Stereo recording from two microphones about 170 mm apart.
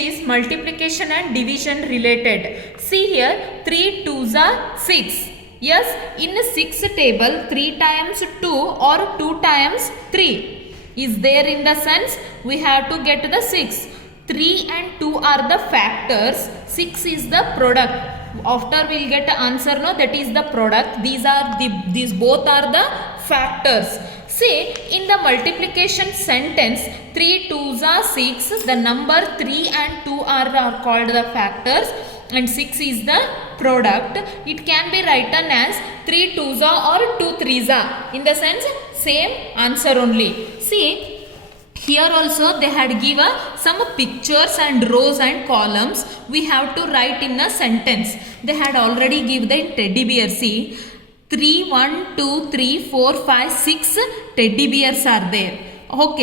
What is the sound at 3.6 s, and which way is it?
A woman's voice, 90° right.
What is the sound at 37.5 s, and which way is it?
A woman's voice, 60° right (ahead or behind).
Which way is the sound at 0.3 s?
90° right.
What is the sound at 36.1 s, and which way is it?
A woman's voice, 55° right (ahead or behind).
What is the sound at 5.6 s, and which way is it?
A woman's voice, 70° right (ahead or behind).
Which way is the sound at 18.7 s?
65° right (ahead or behind).